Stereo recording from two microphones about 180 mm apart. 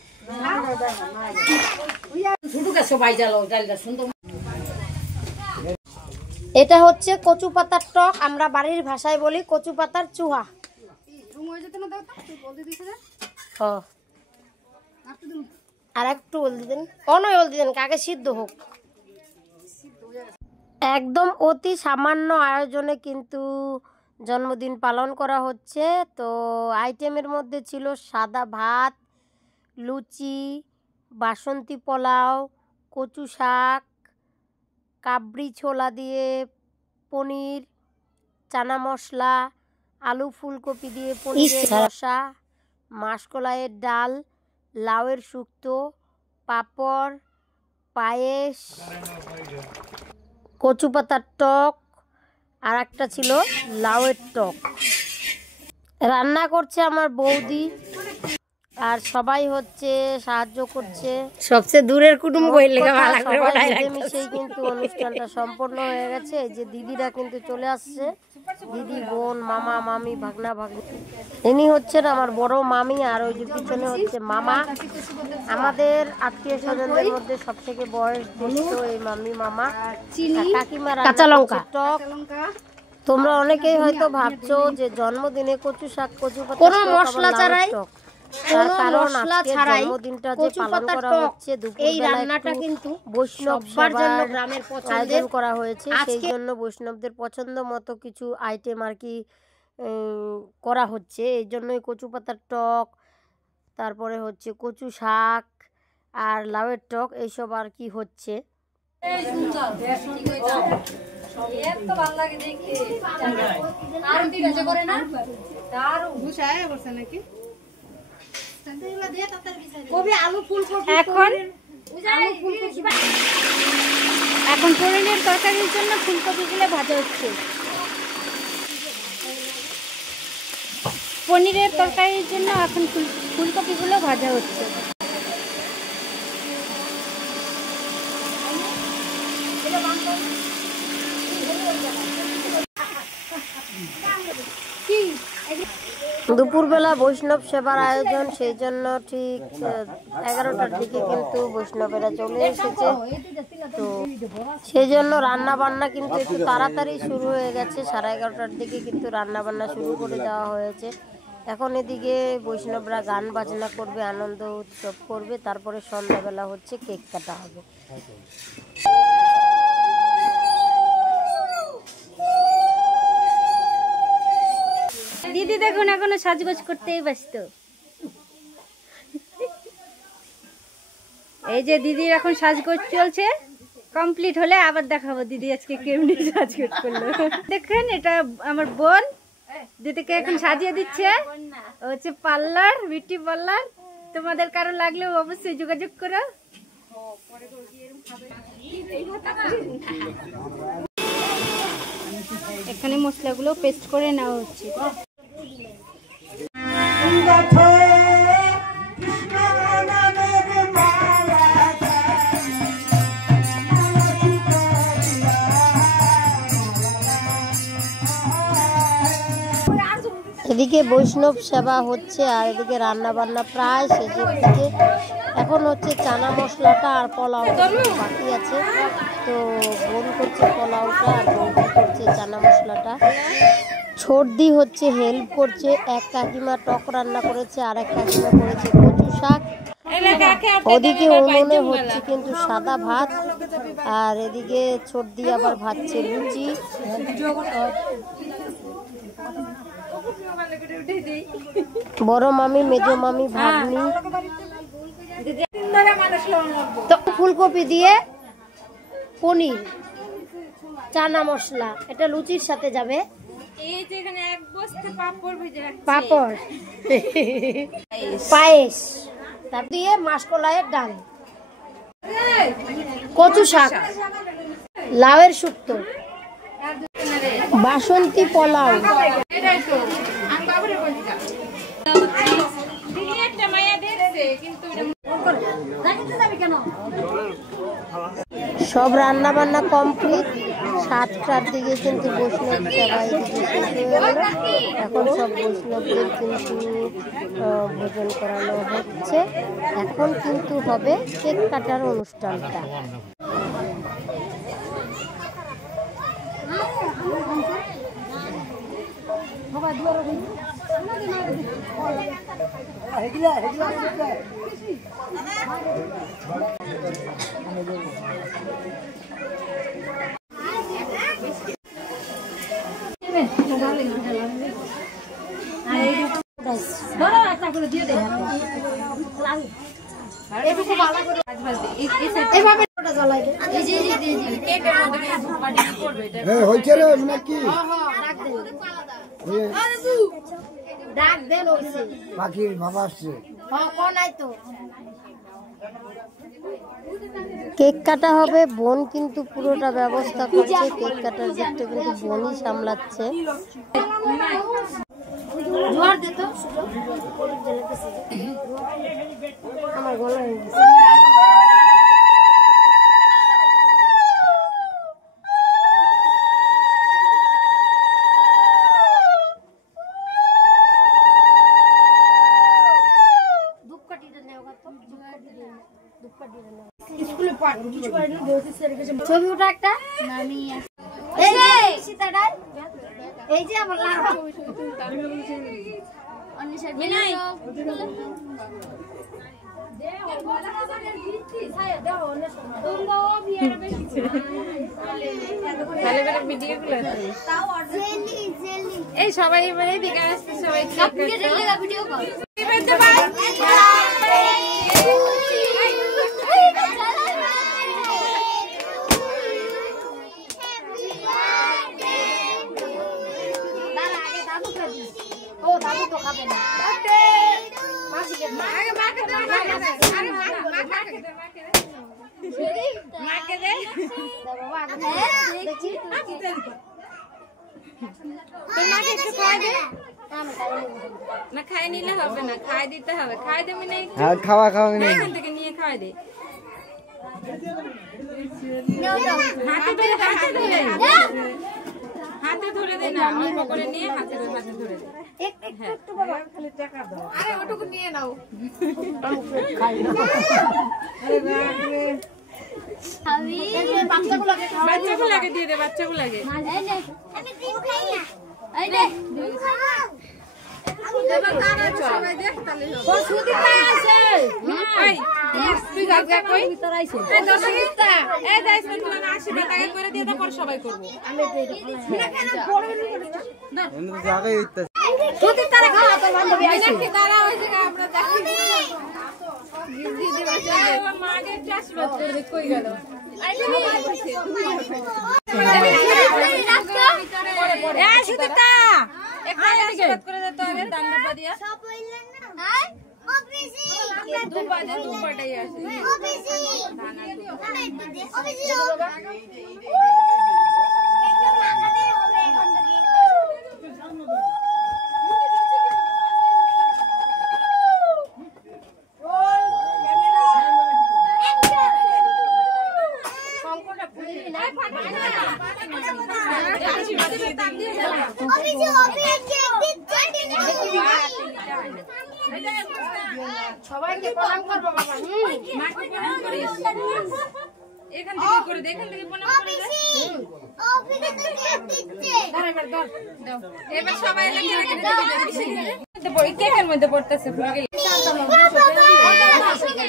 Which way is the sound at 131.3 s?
Centre (ahead or behind).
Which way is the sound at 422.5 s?
25° left (ahead or behind).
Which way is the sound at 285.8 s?
60° right (ahead or behind).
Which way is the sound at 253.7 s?
Centre (ahead or behind).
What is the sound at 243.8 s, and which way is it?
A child's voice, centre (ahead or behind).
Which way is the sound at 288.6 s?
Centre (ahead or behind).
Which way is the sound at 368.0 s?
75° left (ahead or behind).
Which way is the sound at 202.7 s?
5° right (ahead or behind).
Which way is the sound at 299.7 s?
Centre (ahead or behind).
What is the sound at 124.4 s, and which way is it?
Speech, centre (ahead or behind).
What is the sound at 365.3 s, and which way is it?
Cat, 65° left (ahead or behind).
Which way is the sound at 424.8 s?
15° left (ahead or behind).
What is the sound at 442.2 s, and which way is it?
Speech, 75° left (ahead or behind).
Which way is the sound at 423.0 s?
45° left (ahead or behind).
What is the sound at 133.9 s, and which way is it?
Speech, centre (ahead or behind).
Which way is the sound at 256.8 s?
Centre (ahead or behind).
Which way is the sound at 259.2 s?
Centre (ahead or behind).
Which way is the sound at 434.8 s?
75° left (ahead or behind).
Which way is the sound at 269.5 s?
Centre (ahead or behind).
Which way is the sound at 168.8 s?
Centre (ahead or behind).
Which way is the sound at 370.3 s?
60° left (ahead or behind).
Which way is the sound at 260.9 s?
5° right (ahead or behind).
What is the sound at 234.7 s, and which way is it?
A child's voice, centre (ahead or behind).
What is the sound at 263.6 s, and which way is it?
A woman's voice, 70° left (ahead or behind).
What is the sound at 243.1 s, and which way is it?
Speech, 65° left (ahead or behind).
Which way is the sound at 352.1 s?
Centre (ahead or behind).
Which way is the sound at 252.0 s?
Centre (ahead or behind).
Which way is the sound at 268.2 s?
10° right (ahead or behind).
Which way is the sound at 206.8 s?
45° right (ahead or behind).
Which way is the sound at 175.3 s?
5° right (ahead or behind).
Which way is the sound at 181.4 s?
5° right (ahead or behind).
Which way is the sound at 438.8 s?
10° left (ahead or behind).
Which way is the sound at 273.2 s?
Centre (ahead or behind).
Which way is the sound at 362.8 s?
65° left (ahead or behind).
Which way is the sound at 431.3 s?
60° left (ahead or behind).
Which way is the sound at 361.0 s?
55° left (ahead or behind).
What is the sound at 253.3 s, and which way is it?
Speech, 20° right (ahead or behind).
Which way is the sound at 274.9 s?
Centre (ahead or behind).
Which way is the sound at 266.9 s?
Centre (ahead or behind).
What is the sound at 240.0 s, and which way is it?
A child's voice, 35° left (ahead or behind).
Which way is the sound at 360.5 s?
45° left (ahead or behind).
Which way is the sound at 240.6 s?
Centre (ahead or behind).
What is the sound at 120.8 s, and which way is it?
Speech, 10° right (ahead or behind).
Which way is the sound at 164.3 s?
Centre (ahead or behind).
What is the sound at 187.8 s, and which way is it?
A woman's voice, 5° right (ahead or behind).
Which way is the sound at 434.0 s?
10° left (ahead or behind).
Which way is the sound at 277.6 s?
Centre (ahead or behind).